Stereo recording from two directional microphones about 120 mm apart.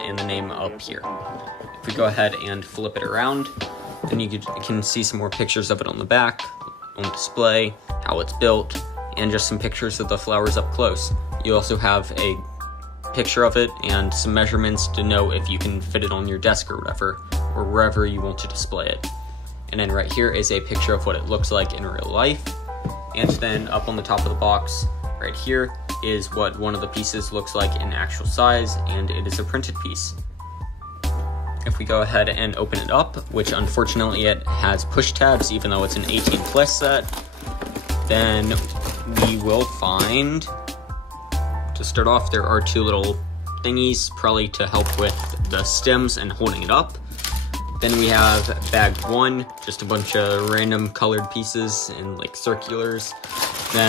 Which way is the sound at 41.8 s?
40° left (ahead or behind).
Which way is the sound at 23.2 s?
20° left (ahead or behind).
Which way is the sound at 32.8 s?
35° left (ahead or behind).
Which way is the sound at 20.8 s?
35° left (ahead or behind).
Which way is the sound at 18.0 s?
35° left (ahead or behind).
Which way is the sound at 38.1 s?
30° left (ahead or behind).